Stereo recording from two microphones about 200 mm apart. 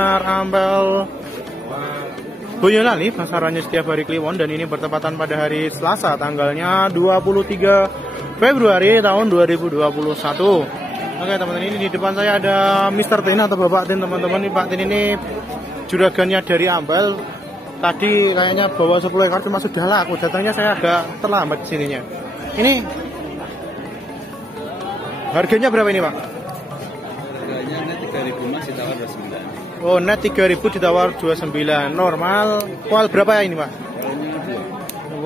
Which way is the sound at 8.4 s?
Centre (ahead or behind).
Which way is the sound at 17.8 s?
10° left (ahead or behind).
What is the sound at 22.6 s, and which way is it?
A man's voice, 20° right (ahead or behind).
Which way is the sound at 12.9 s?
10° left (ahead or behind).